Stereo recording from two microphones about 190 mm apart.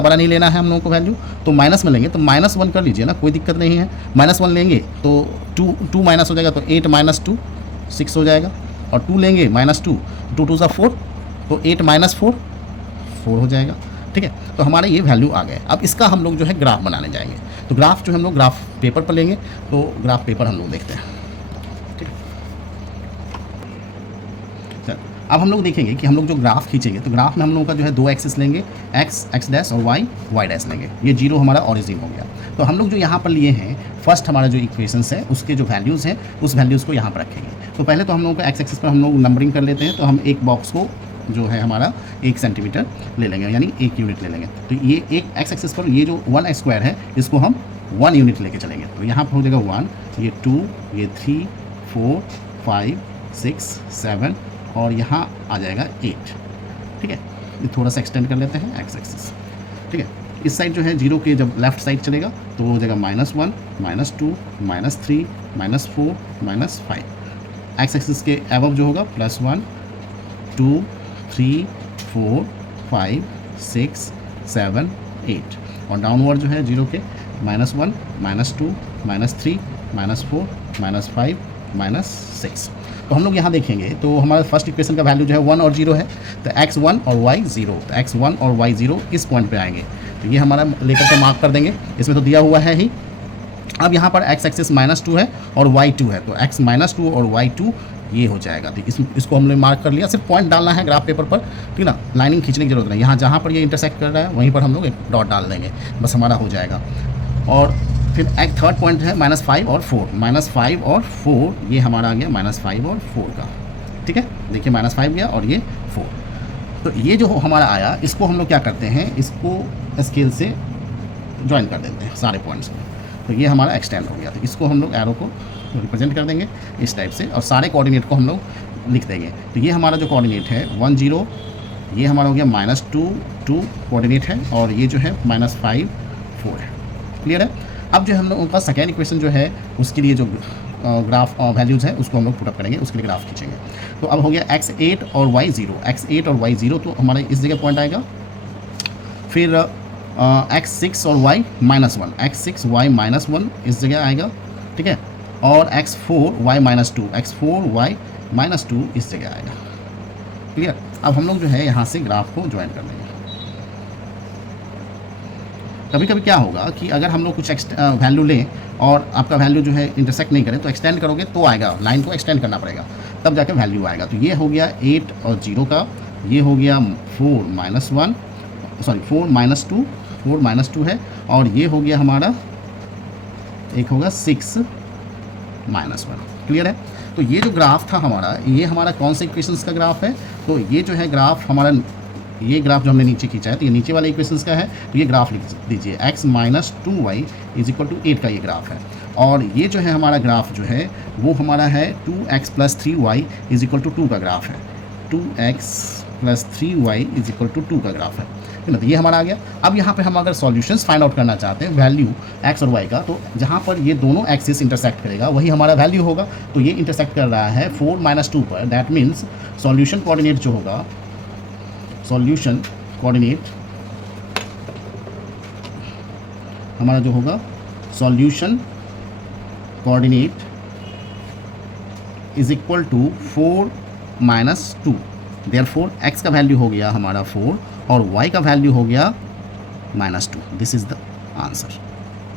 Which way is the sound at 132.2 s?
55° left (ahead or behind).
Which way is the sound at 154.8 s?
55° left (ahead or behind).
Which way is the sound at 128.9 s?
55° left (ahead or behind).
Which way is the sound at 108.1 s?
60° left (ahead or behind).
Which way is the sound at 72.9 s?
55° left (ahead or behind).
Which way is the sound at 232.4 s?
50° left (ahead or behind).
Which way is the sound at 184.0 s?
50° left (ahead or behind).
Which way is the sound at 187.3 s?
60° left (ahead or behind).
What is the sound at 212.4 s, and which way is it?
Speech, 50° left (ahead or behind).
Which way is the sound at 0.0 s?
65° left (ahead or behind).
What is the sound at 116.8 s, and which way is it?
Speech, 55° left (ahead or behind).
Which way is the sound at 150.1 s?
55° left (ahead or behind).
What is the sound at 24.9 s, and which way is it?
A man's voice, 50° left (ahead or behind).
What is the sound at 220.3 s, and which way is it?
Speech, 45° left (ahead or behind).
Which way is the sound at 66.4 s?
50° left (ahead or behind).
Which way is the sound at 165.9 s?
55° left (ahead or behind).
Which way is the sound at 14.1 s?
60° left (ahead or behind).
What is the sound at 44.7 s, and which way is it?
Speech, 45° left (ahead or behind).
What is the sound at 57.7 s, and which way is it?
Speech, 50° left (ahead or behind).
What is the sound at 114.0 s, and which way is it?
Speech, 60° left (ahead or behind).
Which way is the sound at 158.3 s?
50° left (ahead or behind).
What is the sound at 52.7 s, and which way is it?
Speech, 50° left (ahead or behind).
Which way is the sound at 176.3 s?
50° left (ahead or behind).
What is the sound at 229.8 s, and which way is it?
Speech, 50° left (ahead or behind).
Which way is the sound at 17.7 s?
55° left (ahead or behind).